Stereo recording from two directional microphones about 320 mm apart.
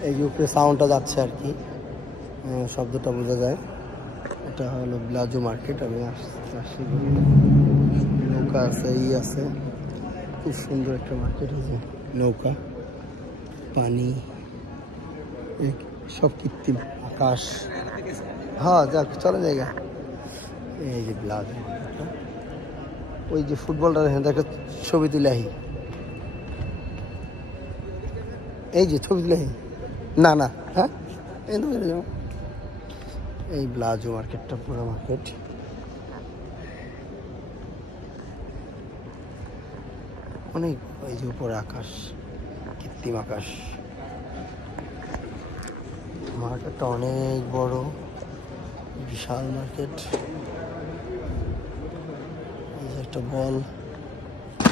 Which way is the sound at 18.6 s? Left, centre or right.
Centre.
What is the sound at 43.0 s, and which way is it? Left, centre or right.
A man's voice, centre.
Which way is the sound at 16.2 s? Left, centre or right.
Right.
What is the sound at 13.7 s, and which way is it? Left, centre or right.
Speech, right.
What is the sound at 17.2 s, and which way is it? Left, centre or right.
Speech, centre.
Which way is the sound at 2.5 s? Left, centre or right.
Centre.